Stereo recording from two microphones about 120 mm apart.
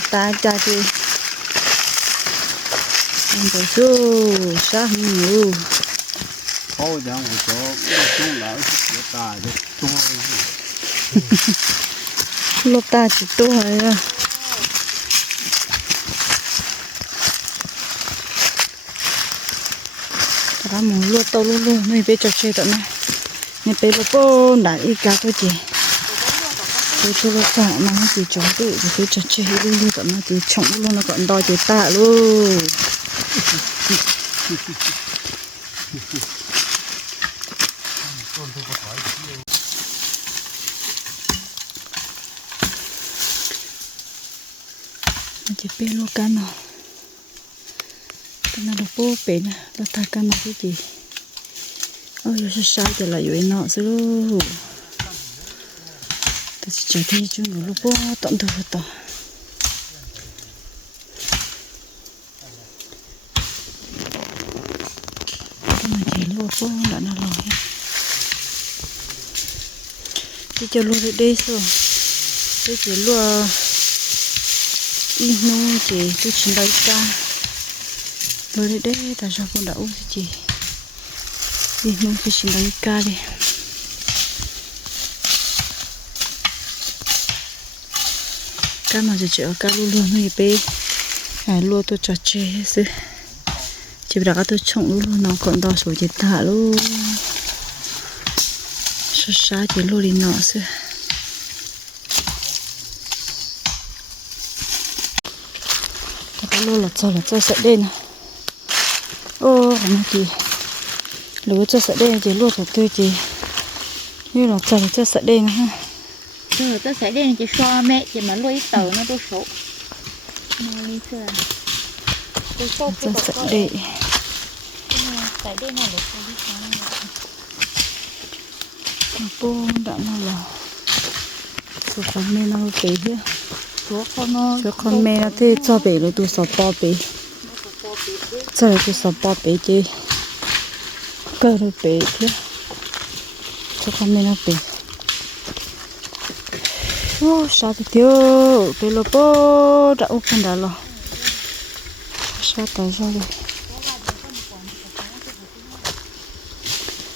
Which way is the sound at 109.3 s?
15° right (ahead or behind).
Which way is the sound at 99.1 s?
10° right (ahead or behind).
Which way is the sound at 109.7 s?
10° left (ahead or behind).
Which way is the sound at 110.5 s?
10° left (ahead or behind).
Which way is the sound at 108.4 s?
Centre (ahead or behind).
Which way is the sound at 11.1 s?
20° right (ahead or behind).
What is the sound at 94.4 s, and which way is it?
Speech, 15° right (ahead or behind).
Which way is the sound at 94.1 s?
5° right (ahead or behind).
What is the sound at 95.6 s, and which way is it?
Speech, 25° right (ahead or behind).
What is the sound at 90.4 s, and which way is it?
Speech, 15° left (ahead or behind).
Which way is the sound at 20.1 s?
30° right (ahead or behind).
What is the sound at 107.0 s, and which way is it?
Speech, 20° right (ahead or behind).